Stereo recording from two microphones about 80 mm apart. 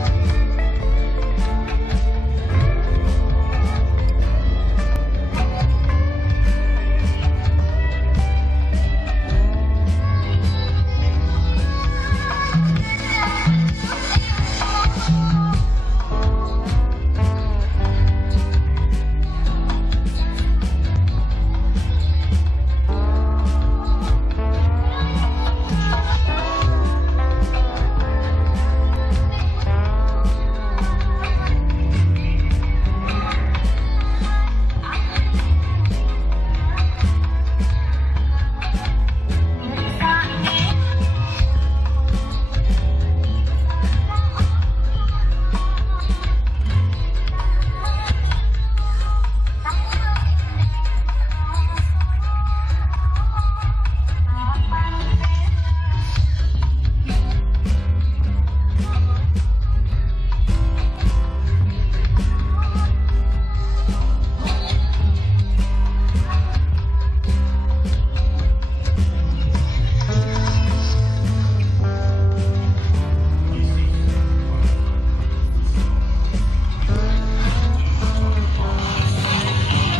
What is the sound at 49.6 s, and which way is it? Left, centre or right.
Music, left.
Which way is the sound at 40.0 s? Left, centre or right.
Right.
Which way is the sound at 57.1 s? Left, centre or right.
Centre.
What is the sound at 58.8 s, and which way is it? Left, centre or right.
Music, centre.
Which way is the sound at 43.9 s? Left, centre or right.
Right.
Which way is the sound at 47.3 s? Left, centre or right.
Left.